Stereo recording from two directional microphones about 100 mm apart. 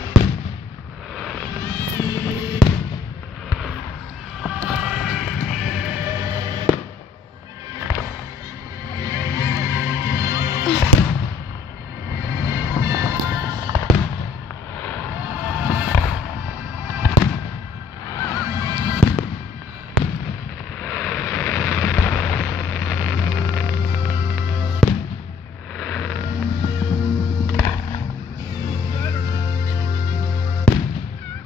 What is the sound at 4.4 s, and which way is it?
Music, 10° right (ahead or behind).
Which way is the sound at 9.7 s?
25° right (ahead or behind).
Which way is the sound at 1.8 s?
30° left (ahead or behind).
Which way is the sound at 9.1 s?
30° left (ahead or behind).